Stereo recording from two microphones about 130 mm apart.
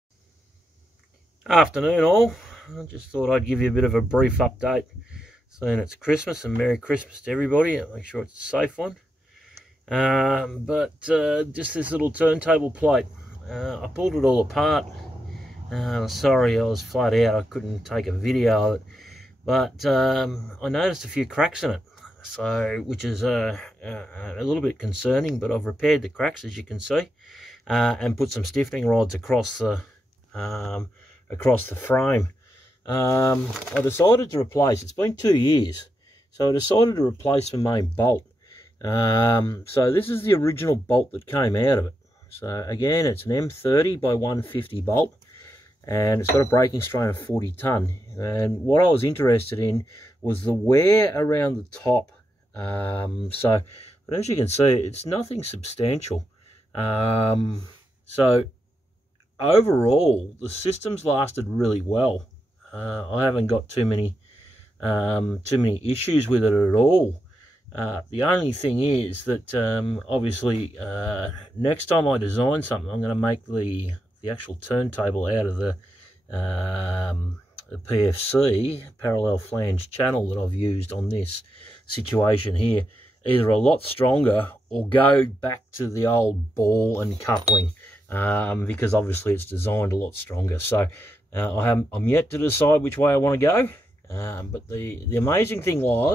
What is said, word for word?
Afternoon all, I just thought I'd give you a bit of a brief update saying it's Christmas and Merry Christmas to everybody. Make sure it's a safe one. Um, but uh, just this little turntable plate, uh, I pulled it all apart. Uh, sorry I was flat out, I couldn't take a video of it, but um, I noticed a few cracks in it, so which is uh, uh, a little bit concerning, but I've repaired the cracks as you can see, uh, and put some stiffening rods across the um, across the frame. Um, I decided to replace, it's been two years, so I decided to replace the main bolt. Um, so this is the original bolt that came out of it. So again, it's an M thirty by one fifty bolt, and it's got a braking strain of forty ton. And what I was interested in was the wear around the top. Um, so, but as you can see, it's nothing substantial. Um, so overall, the system's lasted really well. Uh, I haven't got too many, um, too many issues with it at all. Uh, the only thing is that um, obviously uh, next time I design something, I'm going to make the the actual turntable out of the, um, the P F C parallel flange channel that I've used on this situation here, either a lot stronger or go back to the old ball and coupling. Um, because obviously it's designed a lot stronger. So uh, I have, I'm yet to decide which way I want to go. Um, but the, the amazing thing was,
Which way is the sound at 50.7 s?
30° left (ahead or behind).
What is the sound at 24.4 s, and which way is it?
Speech, centre (ahead or behind).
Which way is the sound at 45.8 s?
25° left (ahead or behind).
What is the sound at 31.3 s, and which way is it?
Speech, 15° left (ahead or behind).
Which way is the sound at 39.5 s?
25° left (ahead or behind).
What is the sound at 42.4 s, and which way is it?
Speech, 30° left (ahead or behind).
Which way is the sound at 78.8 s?
20° left (ahead or behind).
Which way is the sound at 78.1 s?
50° left (ahead or behind).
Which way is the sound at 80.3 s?
50° left (ahead or behind).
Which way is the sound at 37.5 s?
30° left (ahead or behind).